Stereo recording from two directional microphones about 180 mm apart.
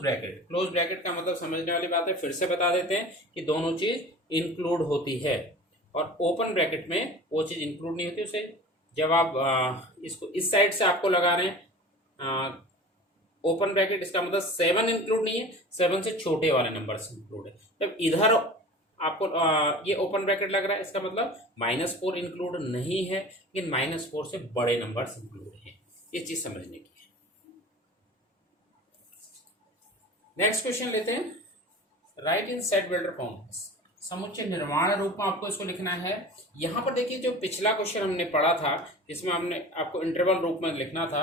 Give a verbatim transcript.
Bracket. Close bracket का मतलब समझने वाली बात है, फिर से बता देते हैं कि दोनों चीज इंक्लूड होती है, और ओपन ब्रैकेट में वो चीज इंक्लूड नहीं होती। उसे जब आप आ, इसको इस साइड से आपको लगा रहे हैं ओपन ब्रैकेट, इसका मतलब सेवन इंक्लूड नहीं है, सेवन से छोटे वाले नंबर से इंक्लूड है। जब इधर आपको आ, ये ओपन ब्रैकेट लग रहा है, इसका मतलब माइनस फोर इंक्लूड नहीं है, लेकिन माइनस फोर से बड़े नंबर इंक्लूड हैं। ये चीज समझने की है। नेक्स्ट क्वेश्चन लेते हैं, राइट इन सेट बिल्डर फॉर्म, समुच्चय निर्माण रूप में आपको इसको लिखना है। यहाँ पर देखिए जो पिछला क्वेश्चन हमने पढ़ा था जिसमें हमने आपको इंटरवल रूप में लिखना था,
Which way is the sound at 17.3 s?
35° left (ahead or behind).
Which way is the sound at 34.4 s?
20° left (ahead or behind).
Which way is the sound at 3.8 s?
25° left (ahead or behind).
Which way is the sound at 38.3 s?
35° left (ahead or behind).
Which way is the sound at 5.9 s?
35° left (ahead or behind).